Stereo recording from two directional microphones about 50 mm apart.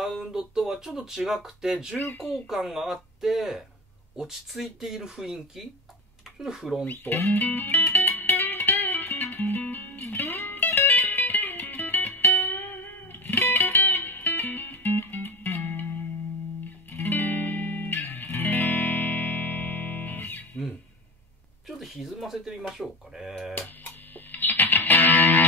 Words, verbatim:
サウンドとはちょっと違くて重厚感があって落ち着いている雰囲気。ちょっとフロントうんちょっと歪ませてみましょうかね。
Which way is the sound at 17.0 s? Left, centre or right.
Left.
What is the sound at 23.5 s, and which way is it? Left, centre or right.
Music, left.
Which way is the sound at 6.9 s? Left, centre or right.
Left.